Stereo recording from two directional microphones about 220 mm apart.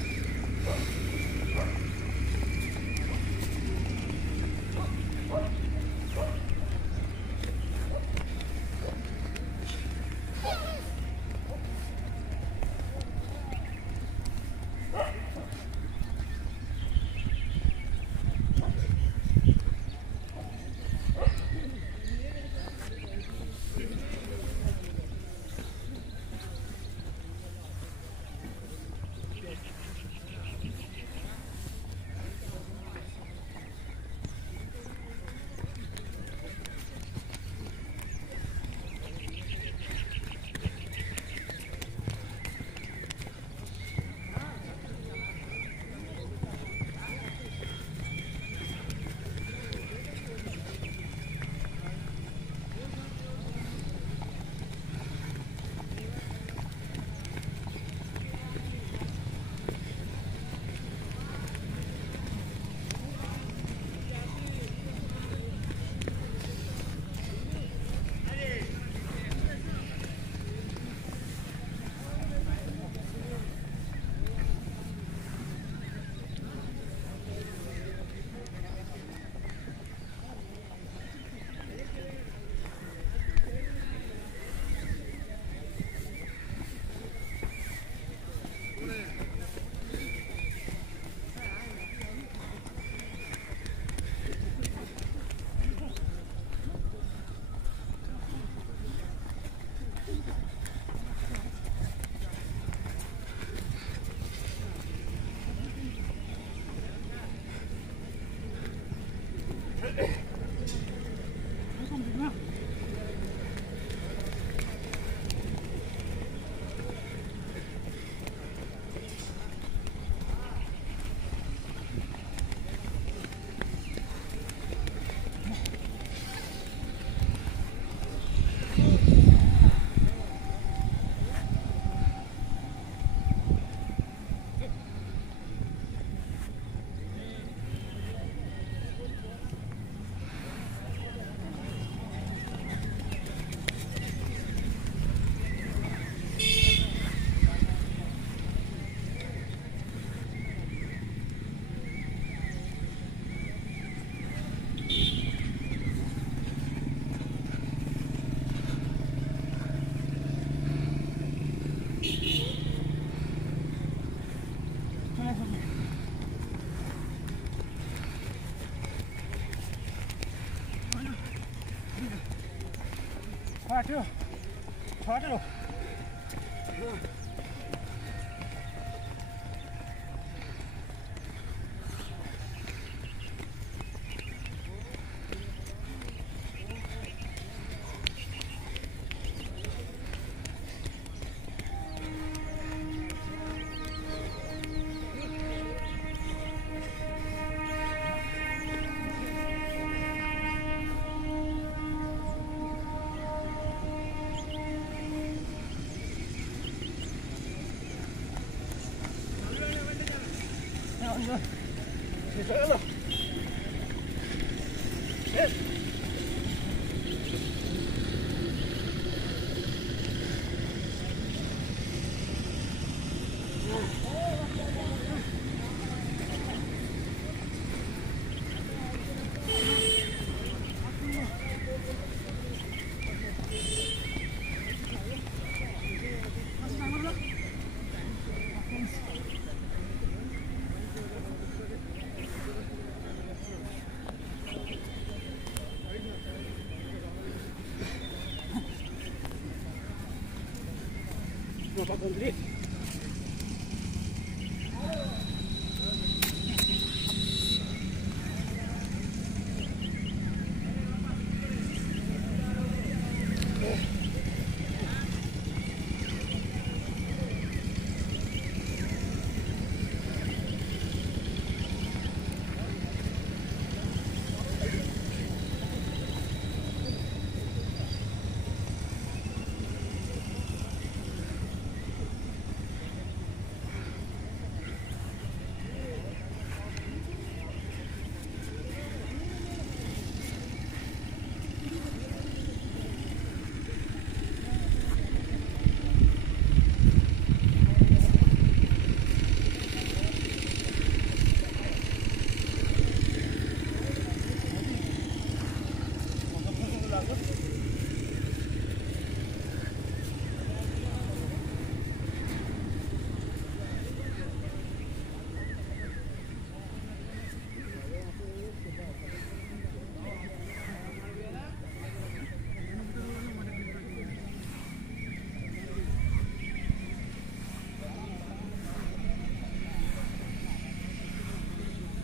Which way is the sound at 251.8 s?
55° left (ahead or behind).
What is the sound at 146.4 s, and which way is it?
Vehicle, 40° left (ahead or behind).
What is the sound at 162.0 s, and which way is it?
Vehicle, 50° right (ahead or behind).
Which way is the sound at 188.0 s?
45° left (ahead or behind).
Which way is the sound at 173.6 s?
10° left (ahead or behind).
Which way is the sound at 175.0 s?
15° left (ahead or behind).